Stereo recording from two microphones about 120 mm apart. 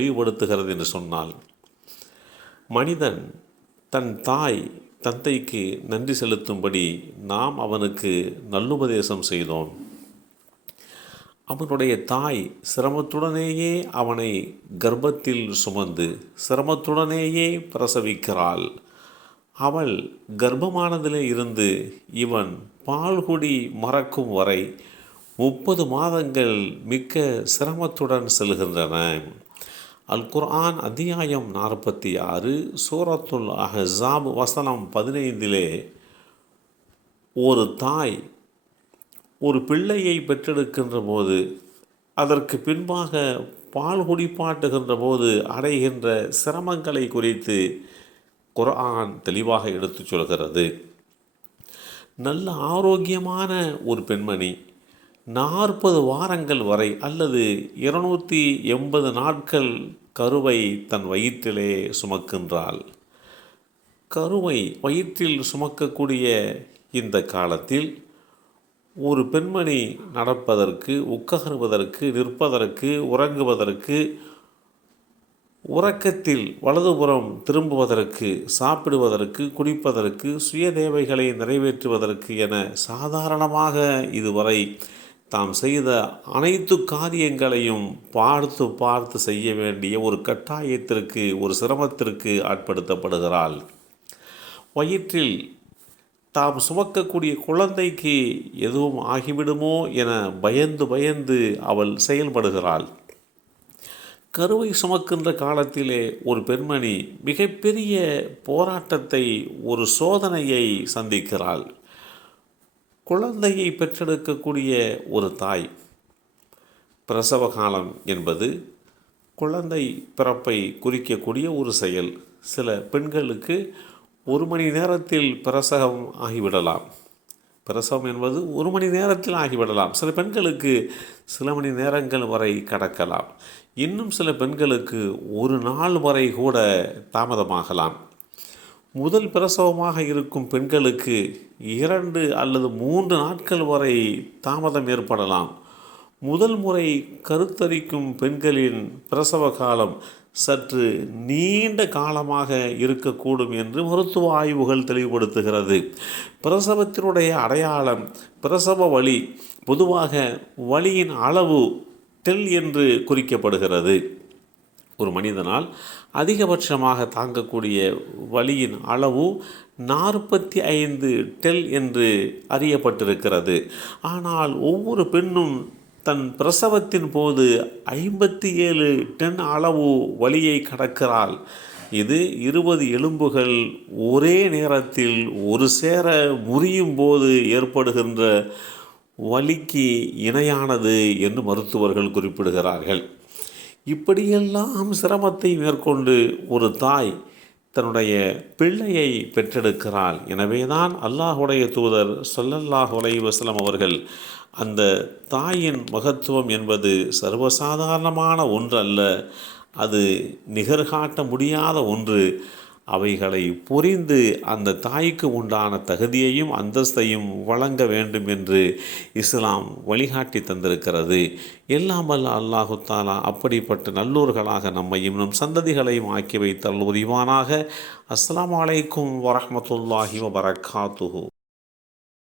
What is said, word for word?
தெளிவுபடுத்துகிறது என்று சொன்னால், மனிதன் தன் தாய் தந்தைக்கு நன்றி செலுத்தும்படி நாம் அவனுக்கு நல்லுபதேசம் செய்தோம். அவனுடைய தாய் சிரமத்துடனேயே அவனை கர்ப்பத்தில் சுமந்து சிரமத்துடனேயே பிரசவிக்கிறாள். அவள் கர்ப்பமானதிலே இருந்து இவன் பால்குடி மறக்கும் வரை முப்பது மாதங்கள் மிக்க சிரமத்துடன் செல்கின்றன. அல் குர்ஆன் அத்தியாயம் நாற்பத்தி ஆறு சூரத்துல் அஹ்ஸாப் வசனம் பதினைந்திலே ஒரு தாய் ஒரு பிள்ளையை பெற்றெடுக்கின்ற போது அதற்கு பின்பாக பால் குடிப்பாட்டுகின்ற போது அடைகின்ற சிரமங்களை குறித்து குர்ஆன் தெளிவாக எடுத்து சொல்கிறது. நல்ல ஆரோக்கியமான ஒரு பெண்மணி நாற்பது வாரங்கள் வரை அல்லது இருநூற்றி எண்பது நாட்கள் கருவை தன் வயிற்றிலே சுமக்கின்றாள். கருவை வயிற்றில் சுமக்கக்கூடிய இந்த காலத்தில் ஒரு பெண்மணி நடப்பதற்கு, உட்காருவதற்கு, நிற்பதற்கு, உறங்குவதற்கு, உறக்கத்தில் வலதுபுறம் திரும்புவதற்கு, சாப்பிடுவதற்கு, குடிப்பதற்கு, சுய தேவைகளை நிறைவேற்றுவதற்கு என சாதாரணமாக இதுவரை தாம் செய்த அனைத்து காரியங்களையும் பார்த்து பார்த்து செய்ய வேண்டிய ஒரு கட்டாயத்திற்கு, ஒரு சிரமத்திற்கு ஆட்படுத்தப்படுகிறாள். வயிற்றில் தாம் சுமக்கக்கூடிய குழந்தைக்கு எதுவும் ஆகிவிடுமோ என பயந்து பயந்து அவள் செயல்படுகிறாள். கருவை சுமக்கின்ற காலத்திலே ஒரு பெண்மணி மிகப்பெரிய போராட்டத்தை, ஒரு சோதனையை சந்திக்கிறாள். குழந்தையை பெற்றெடுக்கக்கூடிய ஒரு தாய், பிரசவ காலம் என்பது குழந்தை பிறப்பை குறிக்கக்கூடிய ஒரு செயல். சில பெண்களுக்கு ஒரு மணி நேரத்தில் பிரசவம் ஆகிவிடலாம். பிரசவம் என்பது ஒரு மணி நேரத்தில் ஆகிவிடலாம். சில பெண்களுக்கு சில மணி நேரங்கள் வரை கடக்கலாம். இன்னும் சில பெண்களுக்கு ஒரு நாள் வரை கூட தாமதமாகலாம். முதல் பிரசவமாக இருக்கும் பெண்களுக்கு இரண்டு அல்லது மூன்று நாட்கள் வரை தாமதம் ஏற்படலாம். முதல் முறை கருத்தரிக்கும் பெண்களின் பிரசவ காலம் சற்று நீண்ட காலமாக இருக்கக்கூடும் என்று மருத்துவ ஆய்வுகள் தெளிவுபடுத்துகிறது. பிரசவத்தினுடைய அடையாளம் பிரசவ வலி. பொதுவாக வலியின் அளவு டெல் என்று குறிக்கப்படுகிறது. ஒரு மனிதனால் அதிகபட்சமாக தாங்கக்கூடிய வலியின் அளவு நாற்பத்தி ஐந்து டெல் என்று அறியப்பட்டிருக்கிறது. ஆனால் ஒவ்வொரு பெண்ணும் தன் பிரசவத்தின் போது ஐம்பத்தி ஏழு டன் அளவு வலியை கடக்கிறாள். இது இருபது எலும்புகள் ஒரே நேரத்தில் ஒரு சேர முறியும் போது ஏற்படுகின்ற வலிக்கு இணையானது என்று மருத்துவர்கள் குறிப்பிடுகிறார்கள். இப்படியெல்லாம் சிரமத்தை மேற்கொண்டு ஒரு தாய் தன்னுடைய பிள்ளையை பெற்றெடுக்கிறாள். எனவேதான் அல்லாஹுடைய தூதர் ஸல்லல்லாஹு அலைஹி வஸல்லம் அவர்கள் அந்த தாயின் மகத்துவம் என்பது சர்வசாதாரணமான ஒன்று அல்ல, அது நிகர்காட்ட முடியாத ஒன்று. அவைகளை புரிந்து அந்த தாய்க்கு உண்டான தகுதியையும் அந்தஸ்தையும் வழங்க வேண்டும் என்று இஸ்லாம் வழிகாட்டி தந்திருக்கிறது. எல்லாம் வல்ல அல்லாஹு தஆலா அப்படிப்பட்ட நல்லோர்களாக நம்மையும் நம் சந்ததிகளையும் ஆக்கி வைத்தல் உரிவானாக. அஸ்ஸலாமு அலைக்கும் வரஹ்மத்துல்லாஹி வபரகாத்துஹு.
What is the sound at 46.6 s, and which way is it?
A man's voice, 10° right (ahead or behind).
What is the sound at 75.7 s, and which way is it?
Speech, 20° right (ahead or behind).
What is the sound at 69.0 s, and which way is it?
A man's voice, 20° right (ahead or behind).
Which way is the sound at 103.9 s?
20° right (ahead or behind).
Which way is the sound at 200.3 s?
35° right (ahead or behind).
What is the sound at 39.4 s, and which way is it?
Speech, 20° right (ahead or behind).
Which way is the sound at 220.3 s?
20° right (ahead or behind).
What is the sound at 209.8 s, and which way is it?
A man's voice, 25° right (ahead or behind).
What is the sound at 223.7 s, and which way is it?
A man's voice, 55° right (ahead or behind).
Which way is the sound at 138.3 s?
20° right (ahead or behind).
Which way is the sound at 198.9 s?
10° right (ahead or behind).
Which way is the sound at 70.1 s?
25° right (ahead or behind).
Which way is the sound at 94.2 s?
10° right (ahead or behind).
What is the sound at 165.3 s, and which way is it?
A man's voice, 15° right (ahead or behind).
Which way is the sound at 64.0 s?
15° right (ahead or behind).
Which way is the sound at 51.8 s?
15° right (ahead or behind).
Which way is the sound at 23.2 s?
25° right (ahead or behind).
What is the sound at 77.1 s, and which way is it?
Speech, 30° right (ahead or behind).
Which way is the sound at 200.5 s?
10° right (ahead or behind).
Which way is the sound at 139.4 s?
25° right (ahead or behind).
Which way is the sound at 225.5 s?
25° right (ahead or behind).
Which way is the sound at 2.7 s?
15° right (ahead or behind).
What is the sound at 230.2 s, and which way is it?
Speech, 5° left (ahead or behind).